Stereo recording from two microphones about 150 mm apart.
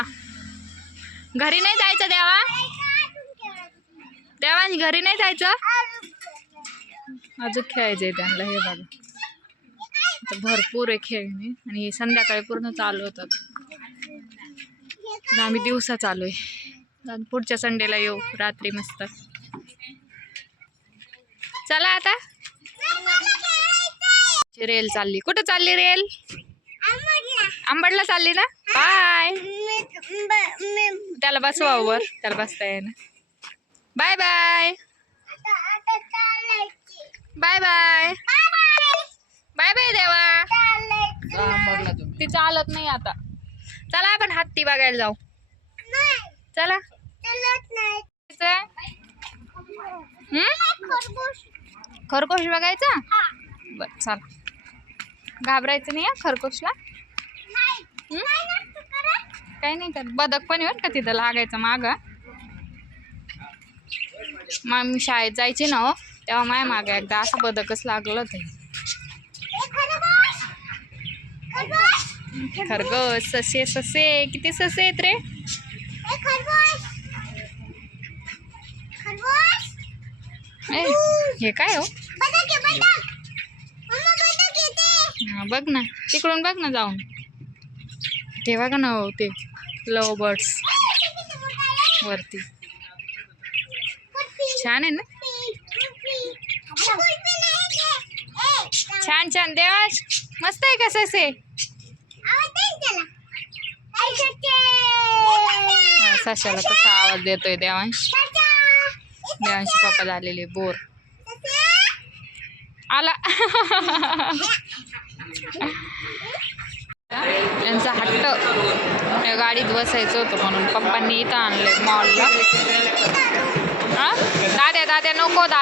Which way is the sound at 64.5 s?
5° left (ahead or behind).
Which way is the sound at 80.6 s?
Centre (ahead or behind).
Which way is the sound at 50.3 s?
5° left (ahead or behind).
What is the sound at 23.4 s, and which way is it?
Synthetic singing, 35° right (ahead or behind).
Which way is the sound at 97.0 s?
50° right (ahead or behind).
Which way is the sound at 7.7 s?
15° left (ahead or behind).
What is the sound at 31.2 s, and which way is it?
Speech, 15° right (ahead or behind).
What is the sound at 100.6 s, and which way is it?
Speech, centre (ahead or behind).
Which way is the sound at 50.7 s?
30° left (ahead or behind).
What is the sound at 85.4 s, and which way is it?
Speech, centre (ahead or behind).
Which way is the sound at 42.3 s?
30° right (ahead or behind).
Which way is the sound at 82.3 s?
25° right (ahead or behind).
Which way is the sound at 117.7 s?
10° left (ahead or behind).